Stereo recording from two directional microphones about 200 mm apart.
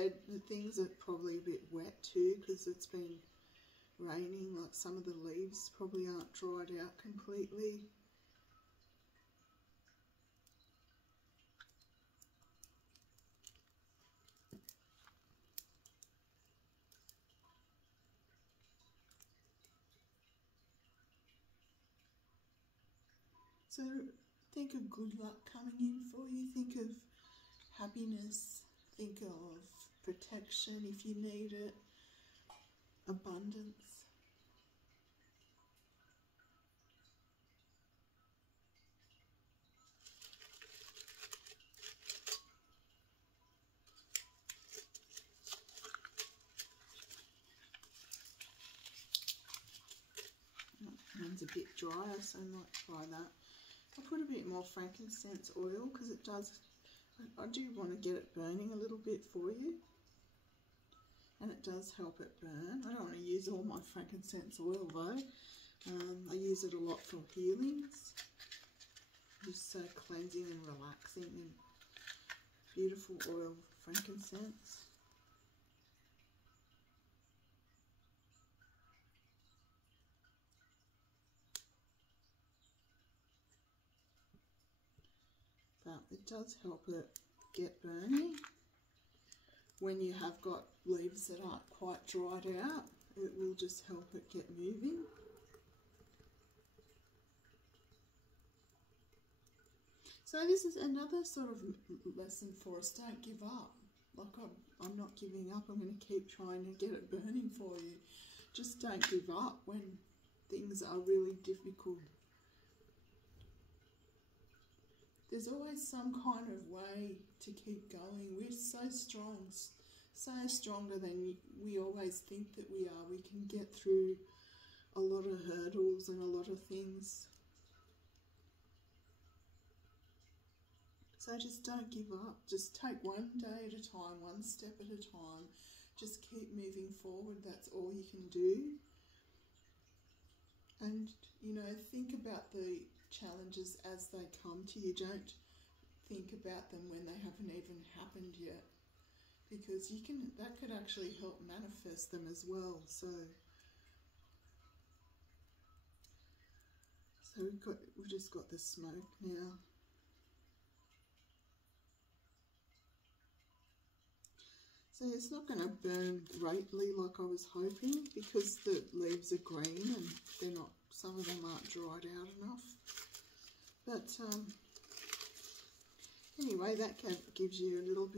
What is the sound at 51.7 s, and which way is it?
Speech, 30° left (ahead or behind).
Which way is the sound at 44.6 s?
10° right (ahead or behind).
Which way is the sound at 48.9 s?
5° left (ahead or behind).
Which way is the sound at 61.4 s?
30° left (ahead or behind).